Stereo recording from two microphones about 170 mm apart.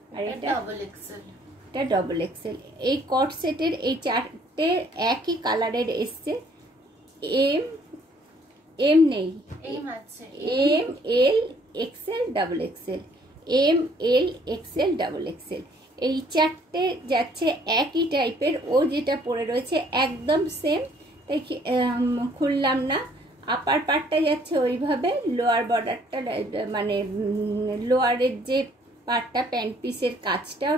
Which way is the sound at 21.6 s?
30° right (ahead or behind).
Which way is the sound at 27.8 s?
25° right (ahead or behind).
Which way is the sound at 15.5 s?
25° right (ahead or behind).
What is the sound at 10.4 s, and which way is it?
A woman's voice, 70° right (ahead or behind).